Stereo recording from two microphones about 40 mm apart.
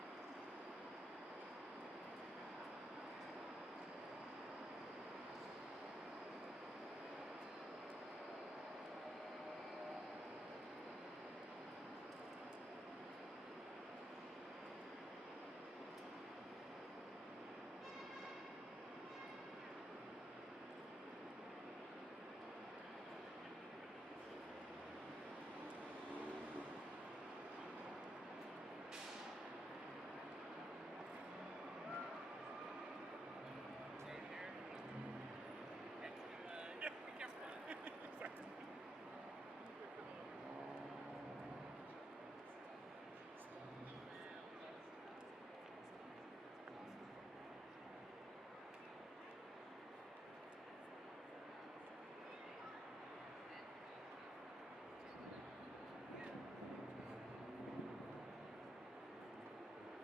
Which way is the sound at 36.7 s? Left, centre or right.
Right.